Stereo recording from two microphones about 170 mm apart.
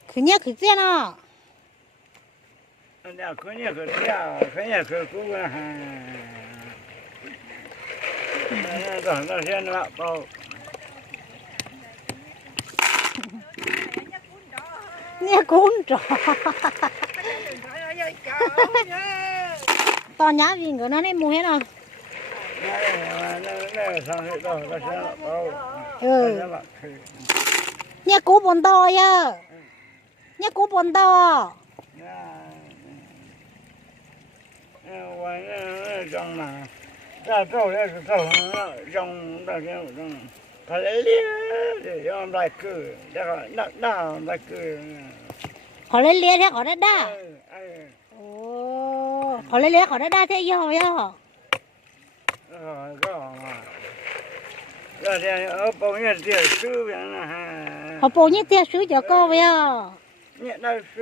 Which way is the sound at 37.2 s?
15° left (ahead or behind).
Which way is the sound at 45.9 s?
35° left (ahead or behind).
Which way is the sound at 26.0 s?
20° left (ahead or behind).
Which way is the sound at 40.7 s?
Centre (ahead or behind).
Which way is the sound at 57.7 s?
Centre (ahead or behind).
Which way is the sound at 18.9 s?
10° left (ahead or behind).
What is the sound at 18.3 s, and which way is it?
Speech, 20° left (ahead or behind).